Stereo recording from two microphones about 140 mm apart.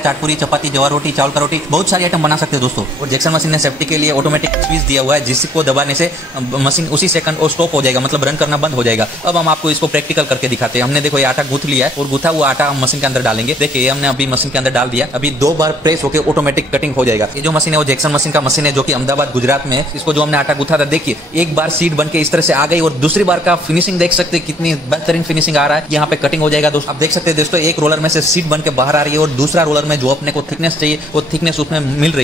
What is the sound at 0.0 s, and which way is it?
Speech, 10° right (ahead or behind).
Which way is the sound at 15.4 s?
25° right (ahead or behind).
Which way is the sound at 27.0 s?
20° right (ahead or behind).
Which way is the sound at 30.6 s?
10° right (ahead or behind).